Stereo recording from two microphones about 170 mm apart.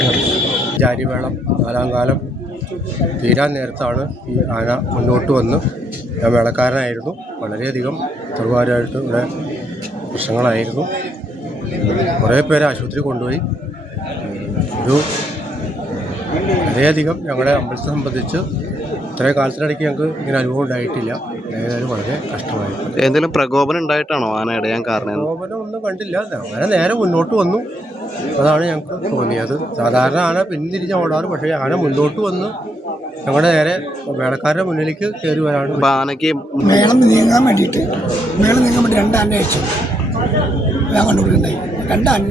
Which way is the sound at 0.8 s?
10° right (ahead or behind).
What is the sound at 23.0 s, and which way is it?
Speech, centre (ahead or behind).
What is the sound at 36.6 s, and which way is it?
A man's voice, 25° left (ahead or behind).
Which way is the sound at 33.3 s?
5° right (ahead or behind).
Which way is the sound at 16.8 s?
10° right (ahead or behind).